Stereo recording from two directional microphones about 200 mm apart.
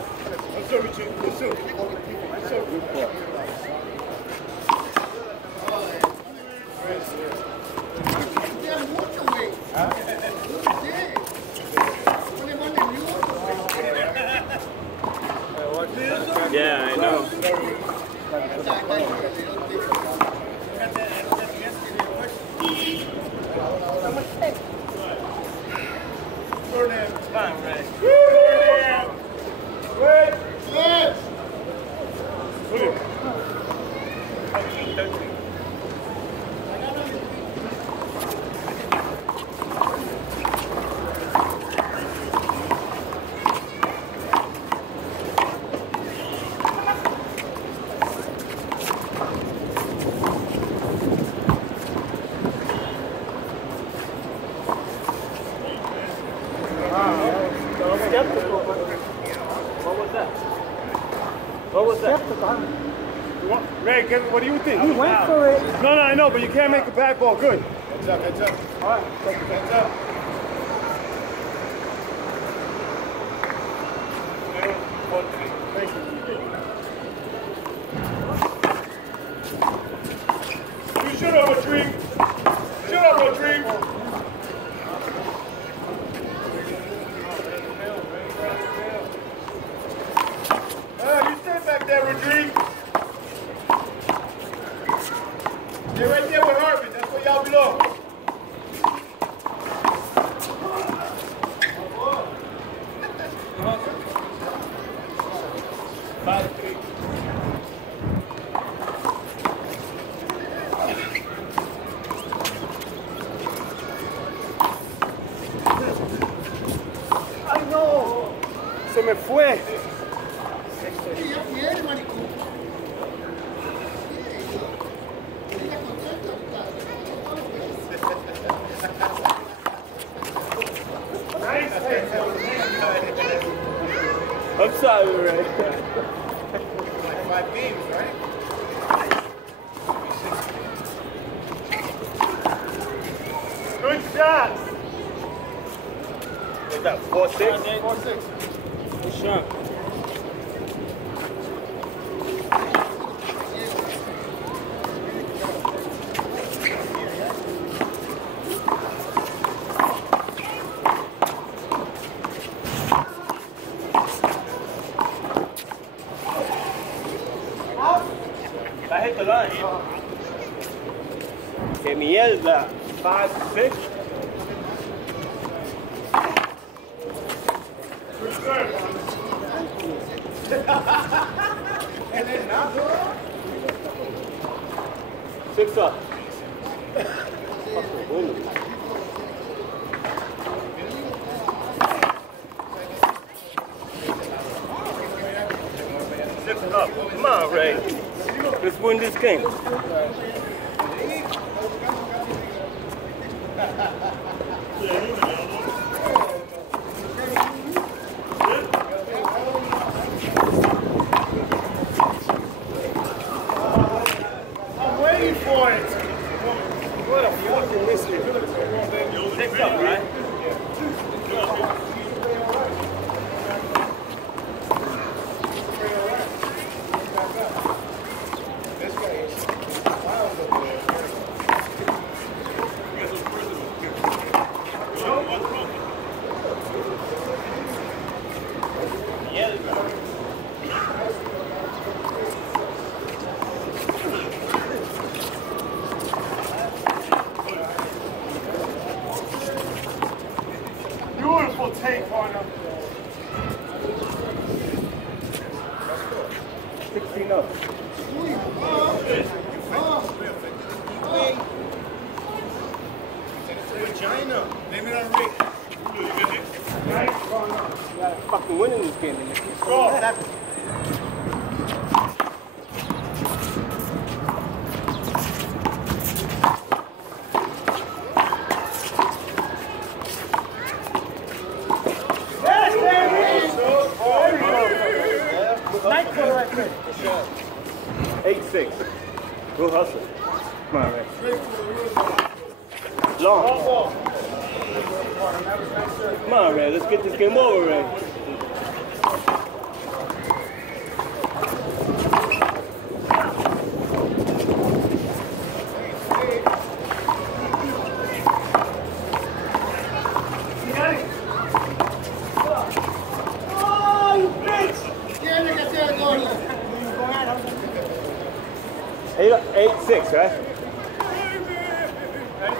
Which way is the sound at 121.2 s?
40° right (ahead or behind).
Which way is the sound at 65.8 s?
45° right (ahead or behind).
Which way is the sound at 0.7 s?
45° right (ahead or behind).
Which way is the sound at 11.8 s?
5° right (ahead or behind).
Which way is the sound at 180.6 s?
45° right (ahead or behind).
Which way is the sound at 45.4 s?
Centre (ahead or behind).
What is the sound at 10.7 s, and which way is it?
Chopping, 10° left (ahead or behind).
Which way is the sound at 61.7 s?
5° right (ahead or behind).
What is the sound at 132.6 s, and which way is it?
Run, 50° right (ahead or behind).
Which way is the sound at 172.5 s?
35° right (ahead or behind).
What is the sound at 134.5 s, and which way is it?
Speech, 30° right (ahead or behind).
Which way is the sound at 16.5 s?
10° right (ahead or behind).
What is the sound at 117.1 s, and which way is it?
Clip-clop, 20° right (ahead or behind).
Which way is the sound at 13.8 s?
45° right (ahead or behind).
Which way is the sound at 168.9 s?
5° right (ahead or behind).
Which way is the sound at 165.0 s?
20° right (ahead or behind).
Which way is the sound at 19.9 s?
10° right (ahead or behind).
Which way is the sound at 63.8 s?
45° right (ahead or behind).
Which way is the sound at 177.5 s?
15° left (ahead or behind).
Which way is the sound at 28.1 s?
45° right (ahead or behind).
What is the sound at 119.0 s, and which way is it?
Speech, 15° right (ahead or behind).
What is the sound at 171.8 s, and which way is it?
Speech, 15° right (ahead or behind).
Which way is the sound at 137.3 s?
45° right (ahead or behind).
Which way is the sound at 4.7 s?
Centre (ahead or behind).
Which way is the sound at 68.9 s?
20° right (ahead or behind).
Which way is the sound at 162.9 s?
5° left (ahead or behind).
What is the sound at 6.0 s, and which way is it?
Chop, 10° left (ahead or behind).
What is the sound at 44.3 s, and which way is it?
Chopping, centre (ahead or behind).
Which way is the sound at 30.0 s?
50° right (ahead or behind).